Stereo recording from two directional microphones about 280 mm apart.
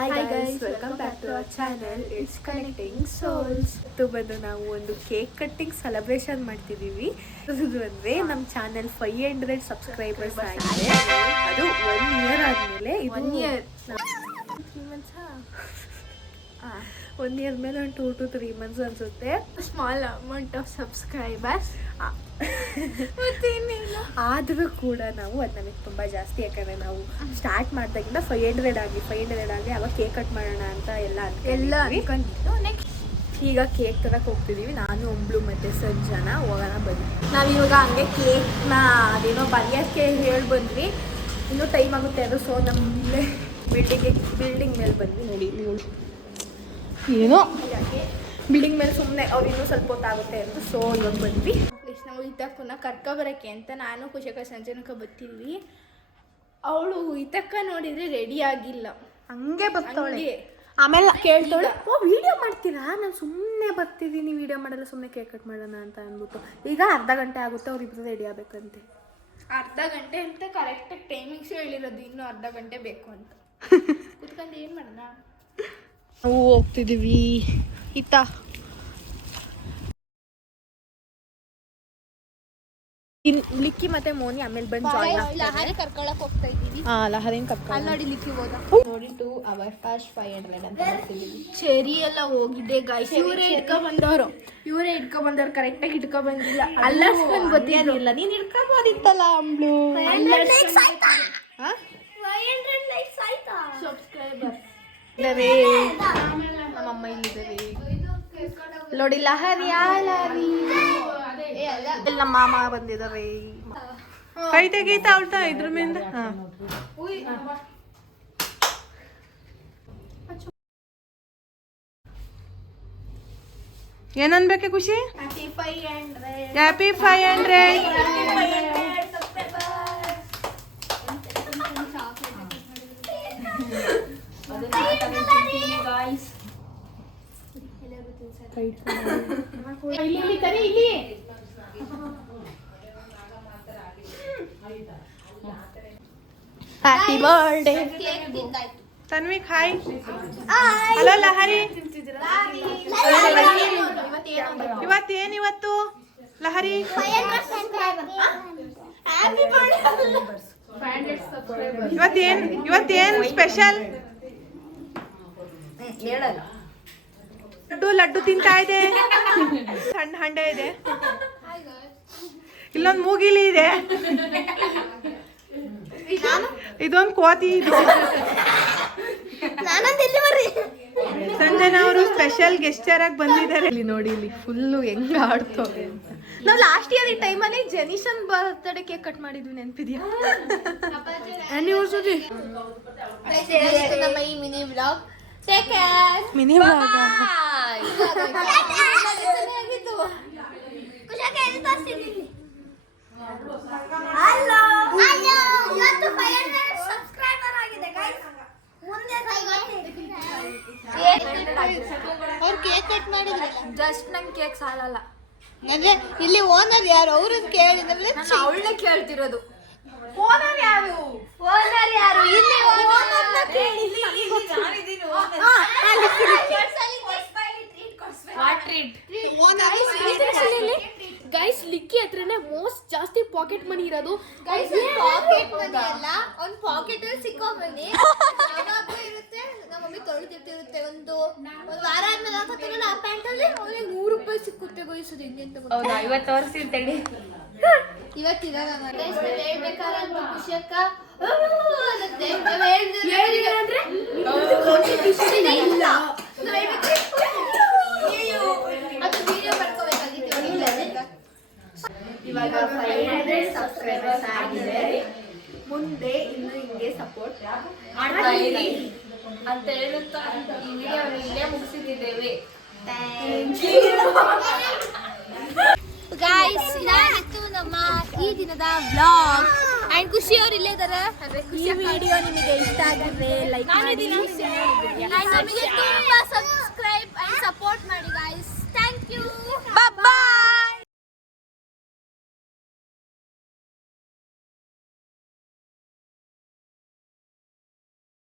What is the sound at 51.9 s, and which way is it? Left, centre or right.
A woman's voice, centre.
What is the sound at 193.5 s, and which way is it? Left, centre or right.
A woman's voice, right.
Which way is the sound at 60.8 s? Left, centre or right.
Right.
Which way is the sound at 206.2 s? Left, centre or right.
Centre.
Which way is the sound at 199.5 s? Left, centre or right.
Centre.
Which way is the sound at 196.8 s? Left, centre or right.
Centre.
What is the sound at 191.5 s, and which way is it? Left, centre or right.
A woman's voice, centre.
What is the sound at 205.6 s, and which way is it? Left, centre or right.
A child's voice, centre.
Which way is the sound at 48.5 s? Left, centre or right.
Centre.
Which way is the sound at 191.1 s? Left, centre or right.
Left.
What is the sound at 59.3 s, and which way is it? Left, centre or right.
A woman's voice, centre.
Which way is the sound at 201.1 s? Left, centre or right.
Centre.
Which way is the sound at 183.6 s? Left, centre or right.
Centre.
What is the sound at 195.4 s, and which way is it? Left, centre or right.
Child singing, left.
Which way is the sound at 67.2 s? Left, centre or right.
Centre.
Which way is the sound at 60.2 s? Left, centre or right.
Centre.